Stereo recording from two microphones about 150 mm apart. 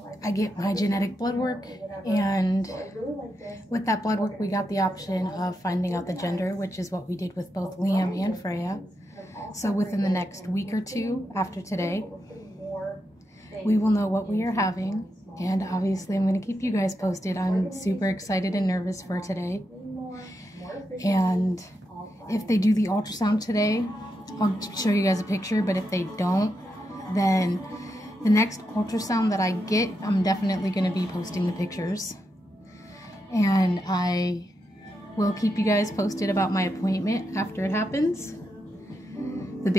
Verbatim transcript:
I get my genetic blood work, and with that blood work we got the option of finding out the gender, which is what we did with both Liam and Freya. So within the next week or two after today, we will know what we are having, and obviously I'm going to keep you guys posted. I'm super excited and nervous for today, and if they do the ultrasound today, I'll show you guys a picture, but if they don't, then the next ultrasound that I get, I'm definitely going to be posting the pictures. And I will keep you guys posted about my appointment after it happens. The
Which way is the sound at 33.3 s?
25° left (ahead or behind).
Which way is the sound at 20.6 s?
20° left (ahead or behind).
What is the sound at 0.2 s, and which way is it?
A woman's voice, 20° left (ahead or behind).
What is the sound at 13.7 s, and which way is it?
A woman's voice, 20° left (ahead or behind).